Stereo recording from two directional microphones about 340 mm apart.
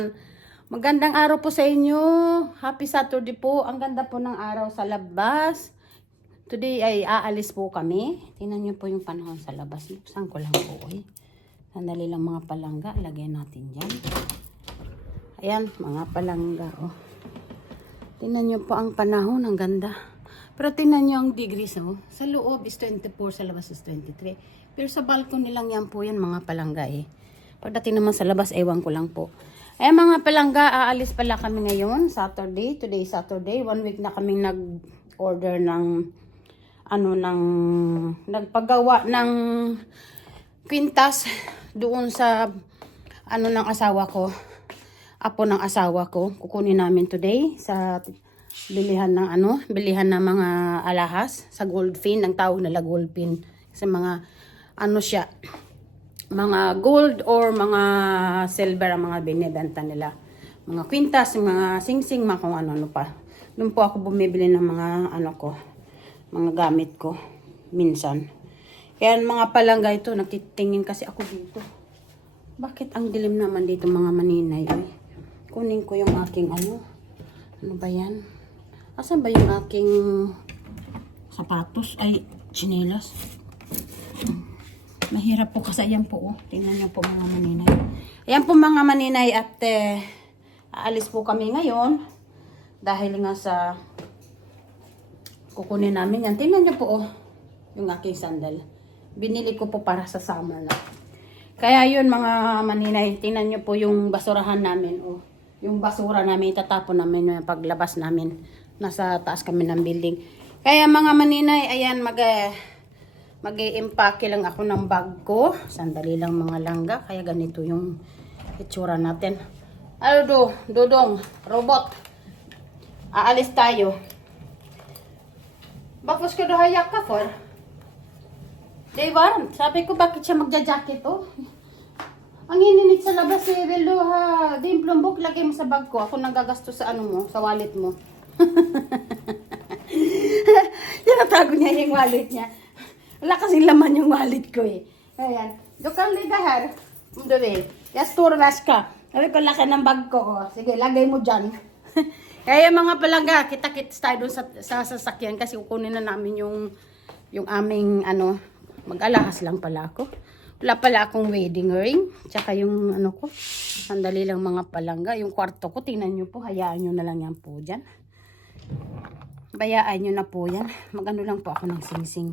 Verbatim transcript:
Magandang araw po sa inyo. Happy Saturday po. Ang ganda po ng araw sa labas. Today ay aalis po kami. Tingnan niyo po yung panahon sa labas. Buksan ko lang po eh. Sandali lang mga palangga. Lagyan natin dyan. Ayan, mga palangga. Oh. Tingnan niyo po ang panahon. Ang ganda. Pero tingnan niyo ang degrees. Oh. Sa loob is twenty-four. Sa labas is twenty-three. Pero sa balcony lang yan po yan mga palangga eh. Pagdating naman sa labas, ewan ko lang po. Eh mga palangga, aalis pala kami ngayon, Saturday. Today Saturday, one week na kaming nag-order ng, ano, ng, nagpagawa ng kwintas doon sa, ano, ng asawa ko. Apo ng asawa ko. Kukunin namin today sa bilihan ng, ano, bilihan ng mga alahas sa Goldfin. Ang tawag nila Goldfin. Sa mga, ano siya, mga gold or mga silver ang mga binibenta nila. Mga kwintas, mga sing-sing, mga kung ano-ano pa. Doon po ako bumibili ng mga ano ko, mga gamit ko minsan. Kaya mga palangga ito, nagtitingin kasi ako dito. Bakit ang dilim naman dito mga maninay? Eh? Kunin ko yung aking ano. Ano ba yan? Asan ba yung aking sapatos? Ay, tsinelas. Mahirap po kasi yan po. Oh. Tingnan niyo po mga maninay. Ayan po mga maninay at eh, aalis po kami ngayon. Dahil nga sa kukunin namin yan. Tingnan niyo po oh, yung aking sandal. Binili ko po para sa summer na. Kaya yun mga maninay. Tingnan niyo po yung basurahan namin. Oh. Yung basura namin itatapon namin yung paglabas namin. Nasa taas kami ng building. Kaya mga maninay, ayan mag... Eh, mag-i-impake lang ako ng bag ko. Sandali lang mga langga. Kaya ganito yung itsura natin. Aldo, Dodong, robot. Aalis tayo. Bakos ko dahayak ka for? Diba? Sabi ko bakit siya magja-jacket oh. Ang hininit sa labas eh. Velo ha. Dimplombok lagay mo sa bag ko. Ako nagagasto sa ano mo, sa wallet mo. Tinatago niya yung wallet niya. Wala kasing laman yung wallet ko eh. Ayan. Dukang ligahar. Umdawin. Yes, turwas ka. Sabi ko, laki ng bag ko. Oh. Sige, lagay mo dyan. Kaya mga palangga, kita-kits tayo doon sa, sa sasakyan kasi kukunin na namin yung yung aming, ano, mag-alahas lang pala ako. Wala pala akong wedding ring. Tsaka yung, ano ko, sandali lang mga palangga. Yung kwarto ko, tingnan nyo po. Hayaan nyo na lang yan po dyan. Bayaan nyo na po yan. Mag-ano lang po ako ng sing-sing.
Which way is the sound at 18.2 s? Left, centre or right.
Centre.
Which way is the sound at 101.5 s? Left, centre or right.
Centre.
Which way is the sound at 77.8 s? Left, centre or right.
Centre.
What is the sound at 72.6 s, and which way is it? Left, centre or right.
A woman's voice, centre.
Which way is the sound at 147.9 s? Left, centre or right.
Centre.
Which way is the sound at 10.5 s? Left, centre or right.
Centre.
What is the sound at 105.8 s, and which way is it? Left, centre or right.
Speech, centre.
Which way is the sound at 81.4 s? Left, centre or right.
Left.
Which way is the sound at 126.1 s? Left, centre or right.
Centre.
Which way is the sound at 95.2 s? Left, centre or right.
Centre.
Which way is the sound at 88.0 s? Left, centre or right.
Centre.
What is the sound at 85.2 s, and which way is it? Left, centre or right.
Speech, centre.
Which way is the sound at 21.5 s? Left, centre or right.
Left.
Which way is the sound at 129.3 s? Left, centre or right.
Centre.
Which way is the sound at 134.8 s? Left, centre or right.
Centre.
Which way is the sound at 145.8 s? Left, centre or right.
Centre.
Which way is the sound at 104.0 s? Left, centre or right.
Centre.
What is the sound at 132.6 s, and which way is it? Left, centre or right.
A woman's voice, centre.